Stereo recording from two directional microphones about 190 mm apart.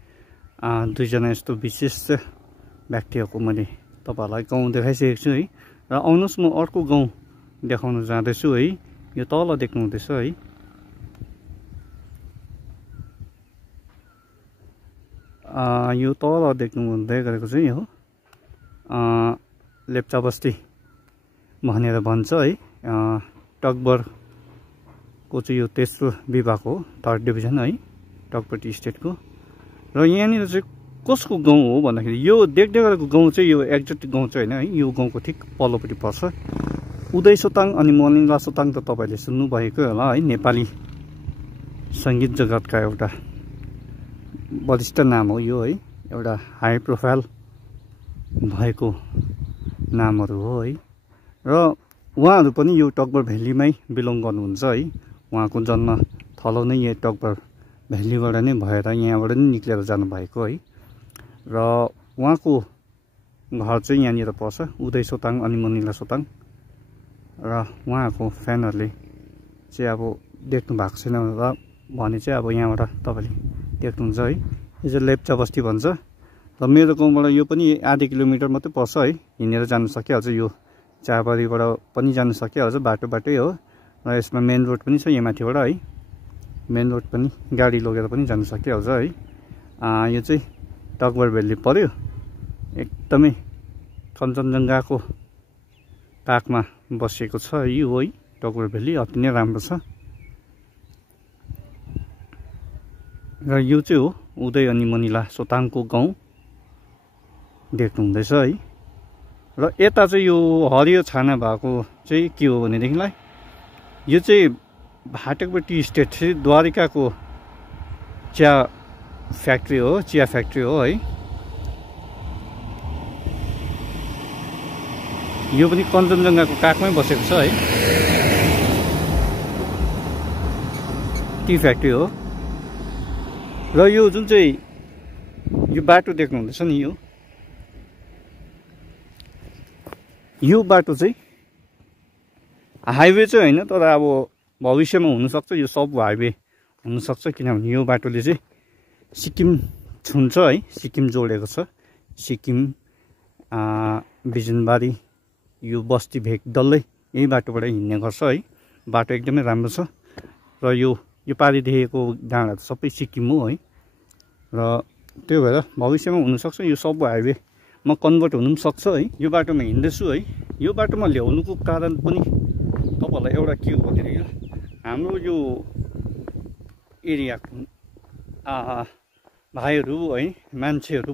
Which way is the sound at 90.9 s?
15° left (ahead or behind).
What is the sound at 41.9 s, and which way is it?
Speech, 10° left (ahead or behind).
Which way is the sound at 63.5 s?
10° left (ahead or behind).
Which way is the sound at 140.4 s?
15° left (ahead or behind).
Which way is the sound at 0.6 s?
5° left (ahead or behind).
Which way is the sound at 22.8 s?
15° left (ahead or behind).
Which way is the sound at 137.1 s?
50° right (ahead or behind).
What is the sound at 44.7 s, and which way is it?
Speech, 15° left (ahead or behind).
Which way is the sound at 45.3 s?
20° left (ahead or behind).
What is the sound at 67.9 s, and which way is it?
Speech, 10° left (ahead or behind).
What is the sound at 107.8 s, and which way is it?
Speech, 10° left (ahead or behind).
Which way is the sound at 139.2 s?
10° left (ahead or behind).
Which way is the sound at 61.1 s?
15° left (ahead or behind).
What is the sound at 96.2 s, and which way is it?
Speech, 10° left (ahead or behind).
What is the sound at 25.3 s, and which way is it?
Speech, 10° left (ahead or behind).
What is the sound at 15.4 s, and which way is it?
A man's voice, 10° left (ahead or behind).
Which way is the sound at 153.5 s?
5° left (ahead or behind).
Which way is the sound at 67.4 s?
15° left (ahead or behind).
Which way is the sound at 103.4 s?
10° left (ahead or behind).